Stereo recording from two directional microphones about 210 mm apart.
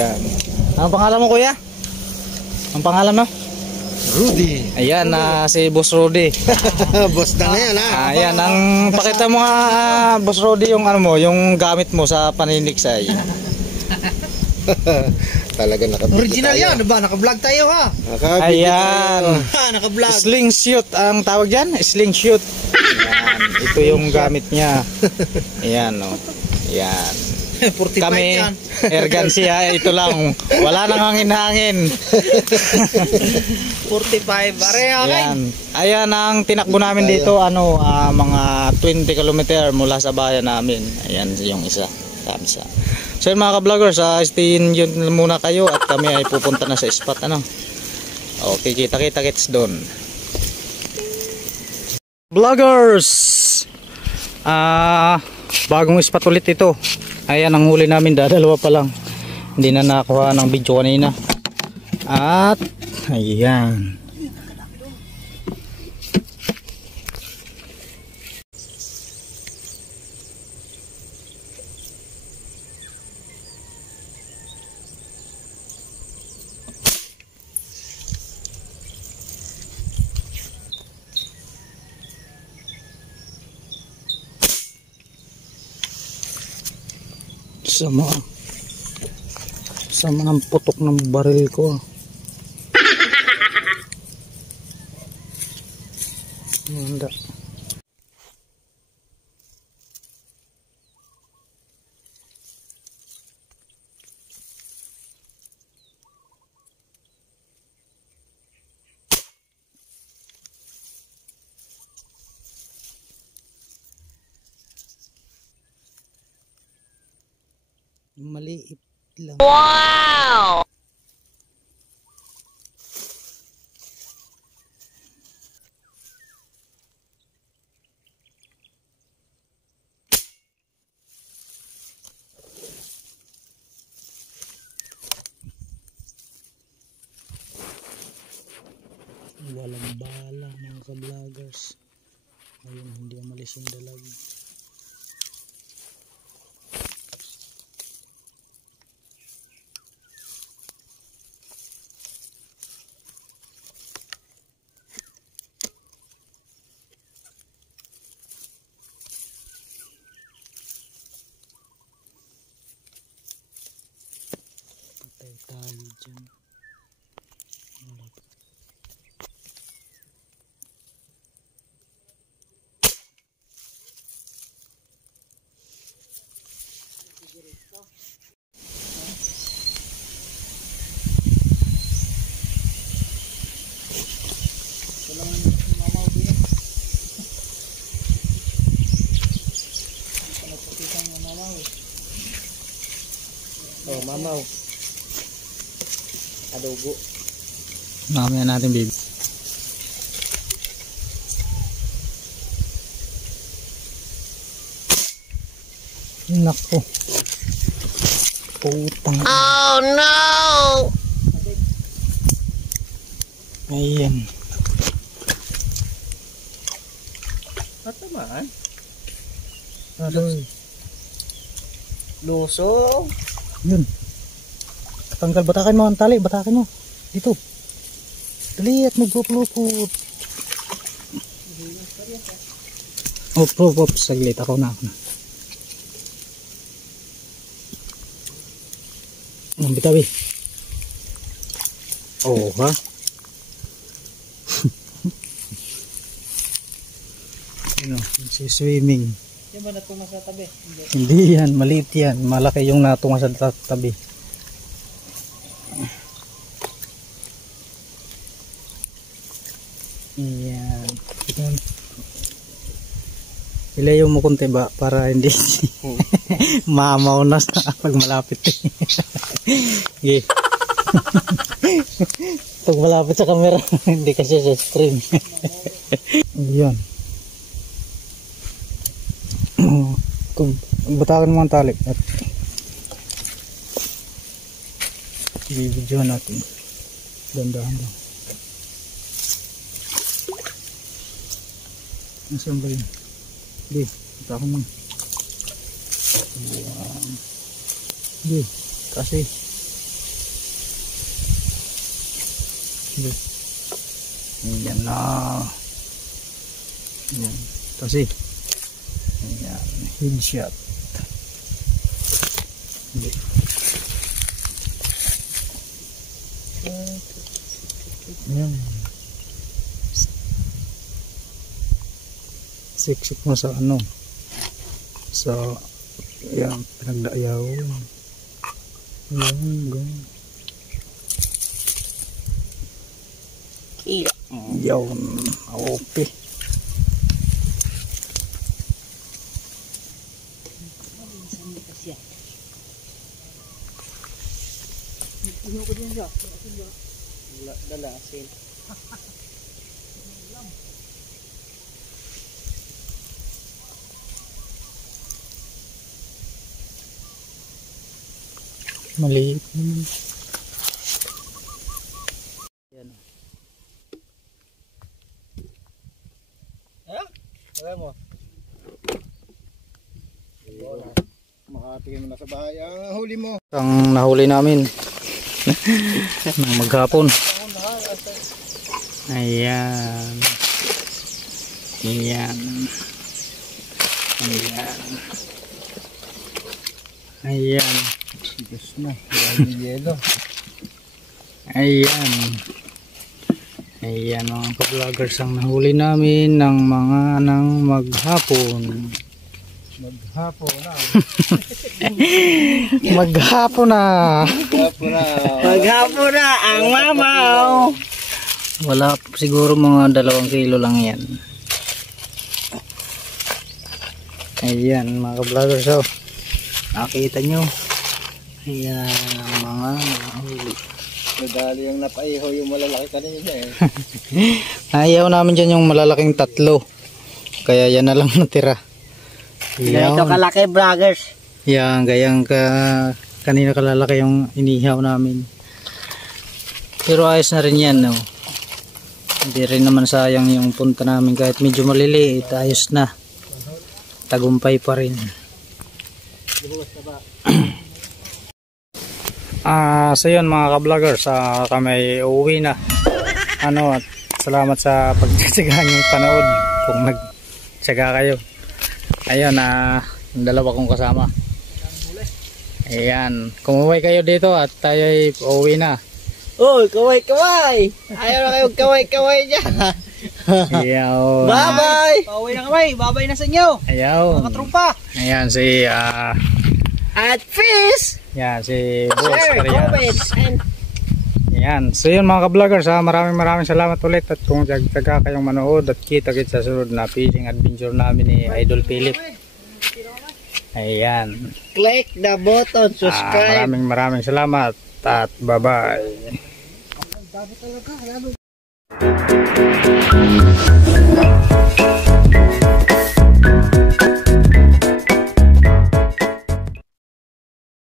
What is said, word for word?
Ang pangalan mo, kuya? Ang pangalan mo? Rudy. Ayan, na uh, si Boss Rudy. Boss na ngayon, ha? Ayan, ang pakita mo nga, uh, Boss Rudy, yung ano mo, yung gamit mo sa paniniksay. Talaga naka-vlog. Original tayo. Yan, ba? Naka-vlog tayo, ha? Naka-vlog. Ayan. Ha, naka-vlog. Sling shoot ang tawag dyan? Sling shoot. Ayan, ito yung gamit niya. Ayan, no. Ayan. Kami, airgun siya, ito lang. Wala nang hangin-hangin. forty-five, are okay. Ayan. Ayan ang tinakbo namin dito, ano, uh, mga twenty kilometer mula sa bayan namin. Ayan yung isa. Kamsa. So yun mga ka-vloggers, uh, stayin yun muna kayo at kami ay pupunta na sa spot, ano. Okay, kita-kita kits doon. Vloggers! Ah, uh, bagong spot ulit ito. Ayan ang huli namin, dadalawa pa lang. Hindi na nakuha ng video kanina. At ayan. Sama sama ng putok ng baril ko. Manda. Maliit lang. Wow! Walang bala mga ka-vloggers. Ayun, hindi umalis yung dalag. Patay tayo dyan. Oh, mamaw. Adobo. Mamaya natin, baby. Nako. Putang. Oh no. Ayan. Patamaan. Aduh. Luso. Yun. Tanggal, batakin mo ang tali, batakin mo. Dito. Dali at maglupulupot. Op, op, op. Saglit ako na. Ang bitawi. Oh, ha? Ano, si swimming. Yan ba natunga sa tabi? Hindi. Hindi yan, maliit yan. Malaki yung natunga sa tabi. Ayan. Ayan. Ilayo mo konti ba para hindi mamaw na sa pag malapit. Okay. Pag malapit sa camera hindi kasi sa screen. Ayan. Kung batakan mo ang tali at i-video natin. Dandahan lang. Nasaan ba yun? Hindi, batakan mo. Hindi, kasi hindi. Ayan na. Ayan, kasi ayan, headshot. Hindi. Ayan. Siksik mo sa ano, sa ayan, pinagdayaw. Ayan, ganyan. Iya. Ayan, okay. Ano ko din siya? Dala asin. Maliit naman. Yan. Eh? Lagay mo. Makatingin mo na sa bahay ang huli mo. Ang nahuli namin. Nang maghapon. Ayan. Ayan. Ayan. Ayan. Tigas na. Wala yelo. Ayan. Ayan mga ka-vloggers ang nahuli namin ng mga nang maghapon. Maghapon na. Maghapon na. Maghapon na. Maghapon na ang mamaw. Wala siguro mga dalawang kilo lang yan. Ayan mga ka-vloggers. So, nakita nyo. Ayan ang mga nahuli. Madali yung napaiho yung malalaki kanina eh. Ayaw namin dyan yung malalaking tatlo. Kaya yan na lang natira. Ganito kalaki vloggers. Yan, gayang ka kanina kalalaki yung inihaw namin. Pero ayos na rin yan, no. Hindi rin naman sayang yung punta namin kahit medyo maliliit, ayos na. Tagumpay pa rin. Ah, uh, so yun mga ka-vloggers, uh, kami uuwi na. Ano, at salamat sa pagtsatsagaan yung panood kung nagtsaga kayo. Ayun, uh, yung dalawa kong kasama. Ayan, kumuway kayo dito at tayo'y uuwi na. Uy, kaway kaway! Ayaw na kayong kaway kaway dyan. Ayaw. Bye bye! Pauwi na kaway, bye bye na sa inyo. Ayaw. Mga trumpa. Ayan si uh, at fish. Yan si Boss Arias. Yan, so yun mga ka-vloggers, ha, maraming maraming salamat ulit at kung tagtaga kayong manood at kita-kita sa sunod na fishing adventure namin ni Idol Philip. Ayan. Click the button, subscribe. Ah, maraming maraming salamat at bye-bye.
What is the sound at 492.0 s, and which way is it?
Speech, 40° left (ahead or behind).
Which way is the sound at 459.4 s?
20° right (ahead or behind).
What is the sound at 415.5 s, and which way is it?
Speech, 5° left (ahead or behind).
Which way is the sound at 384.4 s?
Centre (ahead or behind).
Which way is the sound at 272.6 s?
35° right (ahead or behind).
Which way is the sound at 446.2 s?
10° left (ahead or behind).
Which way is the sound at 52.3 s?
Centre (ahead or behind).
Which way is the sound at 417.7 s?
10° right (ahead or behind).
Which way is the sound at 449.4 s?
Centre (ahead or behind).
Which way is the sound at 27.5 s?
55° left (ahead or behind).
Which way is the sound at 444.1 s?
Centre (ahead or behind).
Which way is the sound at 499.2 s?
Centre (ahead or behind).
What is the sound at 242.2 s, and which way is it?
Speech, 10° right (ahead or behind).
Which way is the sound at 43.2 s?
Centre (ahead or behind).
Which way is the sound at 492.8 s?
5° left (ahead or behind).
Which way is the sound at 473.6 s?
25° right (ahead or behind).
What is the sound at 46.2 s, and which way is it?
Speech, 5° right (ahead or behind).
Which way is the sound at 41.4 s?
25° left (ahead or behind).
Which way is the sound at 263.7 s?
15° right (ahead or behind).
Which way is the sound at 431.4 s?
Centre (ahead or behind).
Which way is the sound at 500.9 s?
Centre (ahead or behind).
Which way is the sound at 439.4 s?
Centre (ahead or behind).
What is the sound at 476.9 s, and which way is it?
Speech, 10° right (ahead or behind).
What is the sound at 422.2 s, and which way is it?
Speech, 35° left (ahead or behind).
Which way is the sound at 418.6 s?
Centre (ahead or behind).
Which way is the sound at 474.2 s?
Centre (ahead or behind).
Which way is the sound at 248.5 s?
10° right (ahead or behind).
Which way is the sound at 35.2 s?
15° right (ahead or behind).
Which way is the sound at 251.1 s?
10° right (ahead or behind).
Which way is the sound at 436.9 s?
Centre (ahead or behind).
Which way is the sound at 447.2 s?
Centre (ahead or behind).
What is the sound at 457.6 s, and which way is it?
Speech, 10° right (ahead or behind).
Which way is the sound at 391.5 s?
10° right (ahead or behind).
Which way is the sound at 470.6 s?
30° right (ahead or behind).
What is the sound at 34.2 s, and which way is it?
Speech, 10° left (ahead or behind).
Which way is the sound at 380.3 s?
15° right (ahead or behind).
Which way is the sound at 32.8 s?
25° right (ahead or behind).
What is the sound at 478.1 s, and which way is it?
Speech, 10° left (ahead or behind).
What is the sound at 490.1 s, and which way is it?
Speech, 15° left (ahead or behind).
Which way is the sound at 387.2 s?
5° right (ahead or behind).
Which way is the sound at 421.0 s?
20° left (ahead or behind).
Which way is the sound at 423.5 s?
Centre (ahead or behind).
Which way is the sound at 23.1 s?
Centre (ahead or behind).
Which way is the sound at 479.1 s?
20° right (ahead or behind).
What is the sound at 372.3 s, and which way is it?
Speech, 35° right (ahead or behind).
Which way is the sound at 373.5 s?
Centre (ahead or behind).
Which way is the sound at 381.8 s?
5° right (ahead or behind).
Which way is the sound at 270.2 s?
Centre (ahead or behind).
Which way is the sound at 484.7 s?
Centre (ahead or behind).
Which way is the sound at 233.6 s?
15° right (ahead or behind).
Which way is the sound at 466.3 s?
10° right (ahead or behind).